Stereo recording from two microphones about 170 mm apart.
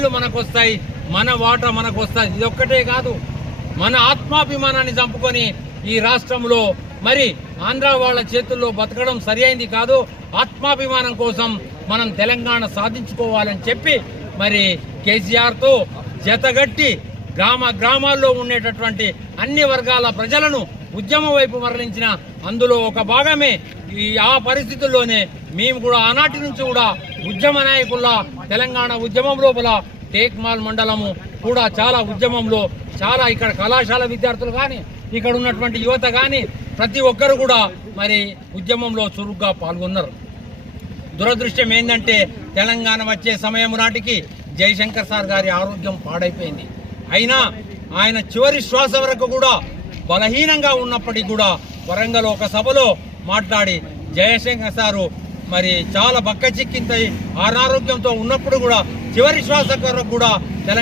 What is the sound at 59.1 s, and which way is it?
Speech, 30° right (ahead or behind).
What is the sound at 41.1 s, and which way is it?
A man's voice, 30° right (ahead or behind).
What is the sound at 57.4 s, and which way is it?
Speech, 30° right (ahead or behind).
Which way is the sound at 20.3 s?
30° right (ahead or behind).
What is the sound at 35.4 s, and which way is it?
A man's voice, 25° right (ahead or behind).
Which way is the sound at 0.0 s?
30° right (ahead or behind).